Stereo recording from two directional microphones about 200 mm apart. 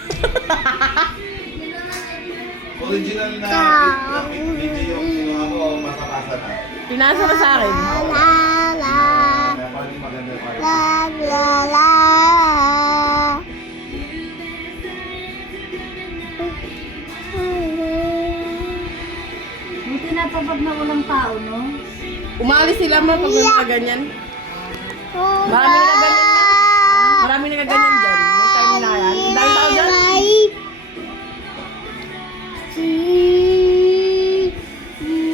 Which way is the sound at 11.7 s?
15° left (ahead or behind).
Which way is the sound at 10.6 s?
15° left (ahead or behind).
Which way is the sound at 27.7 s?
10° left (ahead or behind).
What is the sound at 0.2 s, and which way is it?
Music, 15° right (ahead or behind).